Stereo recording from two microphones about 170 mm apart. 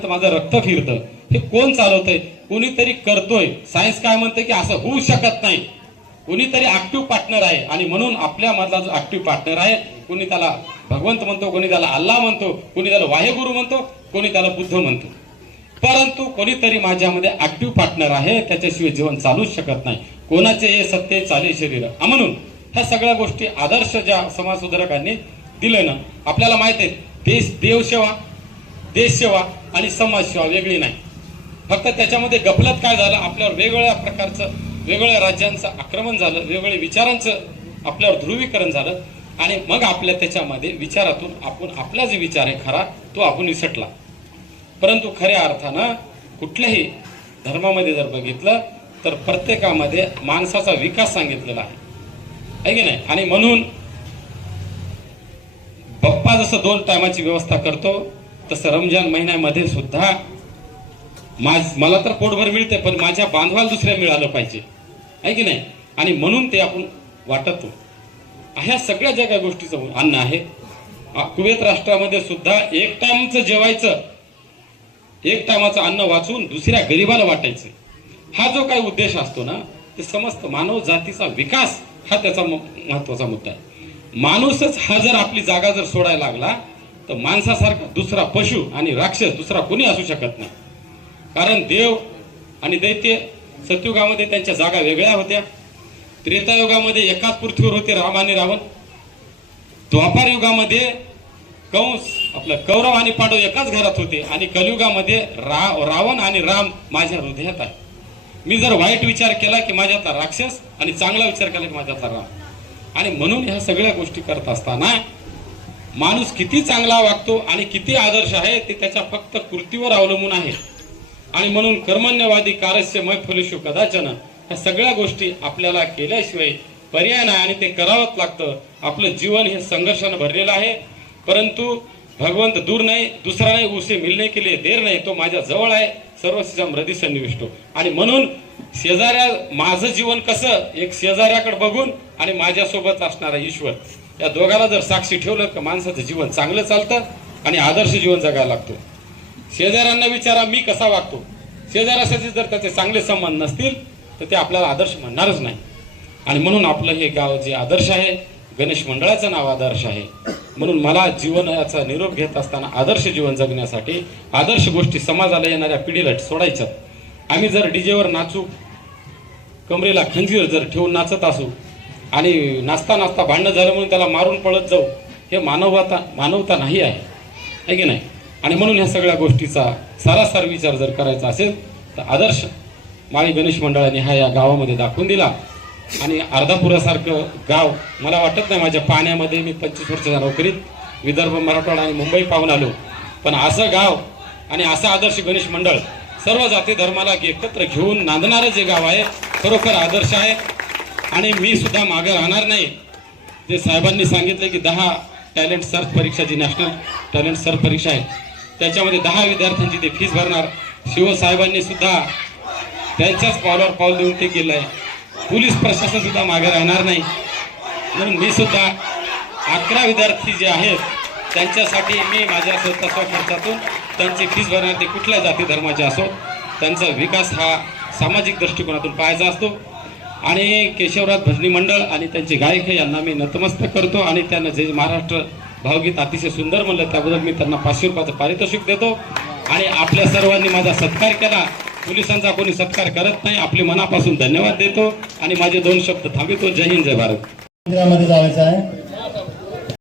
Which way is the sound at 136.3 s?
30° right (ahead or behind).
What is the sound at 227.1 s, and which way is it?
Speech, 40° right (ahead or behind).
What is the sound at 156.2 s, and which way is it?
A man's voice, 40° right (ahead or behind).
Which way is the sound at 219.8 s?
40° right (ahead or behind).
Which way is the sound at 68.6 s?
40° right (ahead or behind).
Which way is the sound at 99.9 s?
40° right (ahead or behind).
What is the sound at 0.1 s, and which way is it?
A man's voice, 40° right (ahead or behind).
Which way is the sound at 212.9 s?
40° right (ahead or behind).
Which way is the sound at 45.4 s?
40° right (ahead or behind).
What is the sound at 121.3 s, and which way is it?
A man's voice, 25° right (ahead or behind).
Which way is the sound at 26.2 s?
40° right (ahead or behind).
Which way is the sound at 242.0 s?
40° right (ahead or behind).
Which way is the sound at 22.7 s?
40° right (ahead or behind).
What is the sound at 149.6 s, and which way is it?
A man's voice, 30° right (ahead or behind).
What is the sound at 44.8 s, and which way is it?
A man's voice, 40° right (ahead or behind).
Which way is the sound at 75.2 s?
40° right (ahead or behind).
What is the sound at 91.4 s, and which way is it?
A man's voice, 40° right (ahead or behind).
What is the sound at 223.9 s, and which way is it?
A man's voice, 40° right (ahead or behind).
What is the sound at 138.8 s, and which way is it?
A man's voice, 35° right (ahead or behind).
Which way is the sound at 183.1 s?
35° right (ahead or behind).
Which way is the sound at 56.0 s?
40° right (ahead or behind).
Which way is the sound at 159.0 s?
40° right (ahead or behind).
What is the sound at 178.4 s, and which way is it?
A man's voice, 40° right (ahead or behind).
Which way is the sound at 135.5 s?
25° right (ahead or behind).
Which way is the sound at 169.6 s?
35° right (ahead or behind).